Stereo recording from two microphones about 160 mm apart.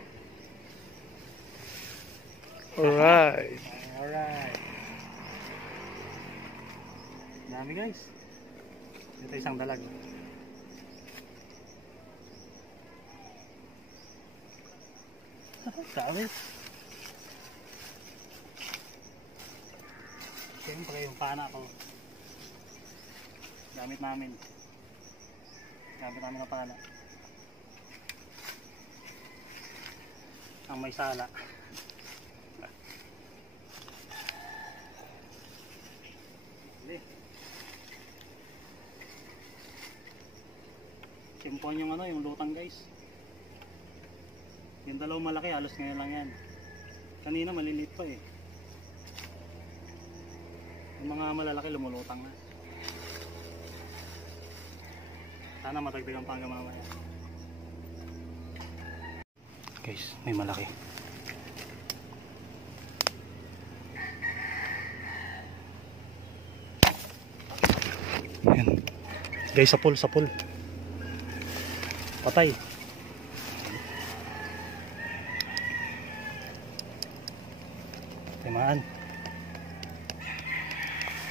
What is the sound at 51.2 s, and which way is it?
Speech, 25° right (ahead or behind).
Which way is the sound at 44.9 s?
25° right (ahead or behind).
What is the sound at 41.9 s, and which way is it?
Speech, 25° right (ahead or behind).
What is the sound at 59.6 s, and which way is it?
Speech, 10° right (ahead or behind).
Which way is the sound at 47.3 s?
25° right (ahead or behind).